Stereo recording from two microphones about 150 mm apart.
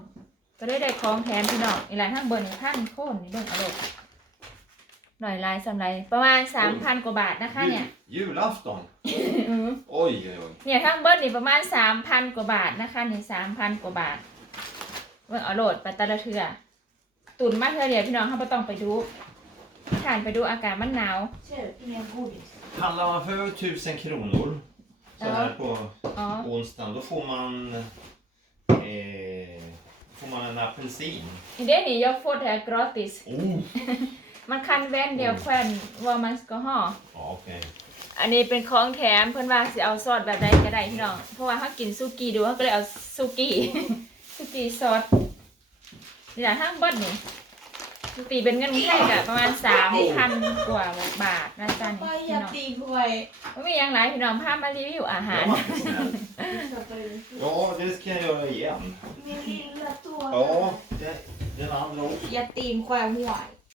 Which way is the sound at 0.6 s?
15° left (ahead or behind).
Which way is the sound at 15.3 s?
15° left (ahead or behind).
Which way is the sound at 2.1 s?
20° left (ahead or behind).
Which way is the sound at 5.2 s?
10° left (ahead or behind).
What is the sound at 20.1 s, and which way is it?
A woman's voice, 20° left (ahead or behind).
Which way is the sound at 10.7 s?
15° left (ahead or behind).